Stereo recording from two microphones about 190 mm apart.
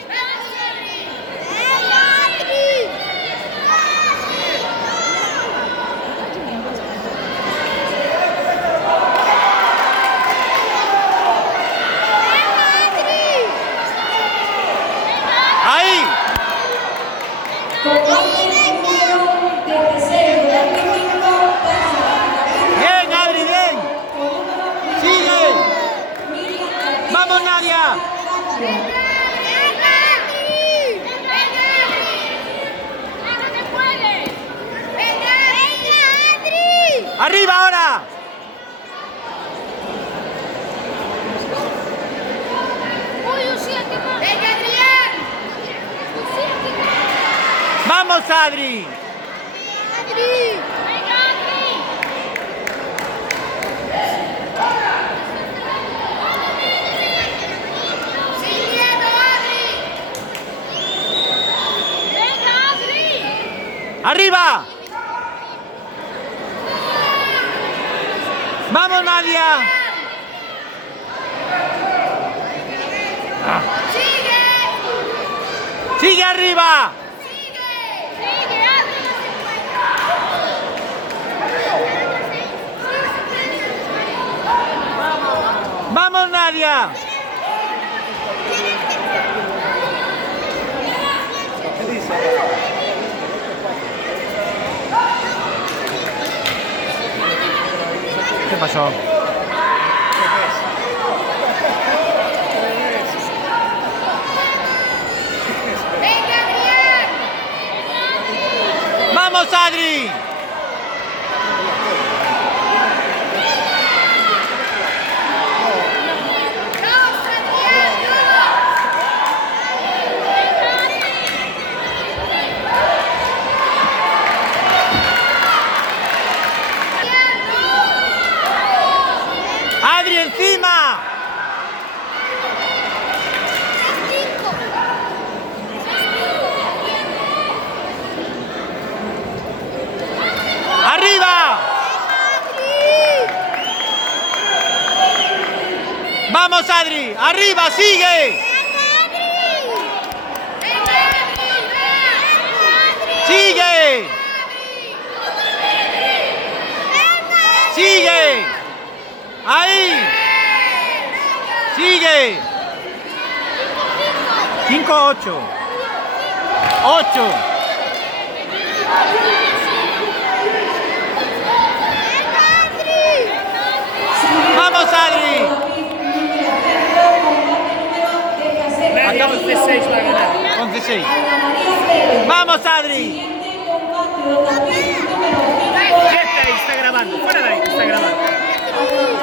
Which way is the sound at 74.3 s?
50° left (ahead or behind).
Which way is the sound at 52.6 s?
60° right (ahead or behind).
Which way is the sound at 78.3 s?
60° left (ahead or behind).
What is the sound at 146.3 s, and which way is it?
A man's voice, centre (ahead or behind).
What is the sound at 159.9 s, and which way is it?
Crowd, 50° left (ahead or behind).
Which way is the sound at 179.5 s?
45° right (ahead or behind).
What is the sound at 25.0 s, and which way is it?
Crowd, 20° right (ahead or behind).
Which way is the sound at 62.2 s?
65° left (ahead or behind).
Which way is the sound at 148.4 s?
35° left (ahead or behind).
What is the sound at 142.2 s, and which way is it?
Crowd, 35° left (ahead or behind).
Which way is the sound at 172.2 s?
40° left (ahead or behind).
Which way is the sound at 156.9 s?
40° left (ahead or behind).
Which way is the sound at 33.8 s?
65° left (ahead or behind).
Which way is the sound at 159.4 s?
5° right (ahead or behind).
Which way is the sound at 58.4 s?
45° left (ahead or behind).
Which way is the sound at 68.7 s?
15° right (ahead or behind).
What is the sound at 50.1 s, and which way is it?
Speech, 40° left (ahead or behind).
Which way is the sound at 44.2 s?
45° left (ahead or behind).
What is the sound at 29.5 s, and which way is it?
Crowd, 40° left (ahead or behind).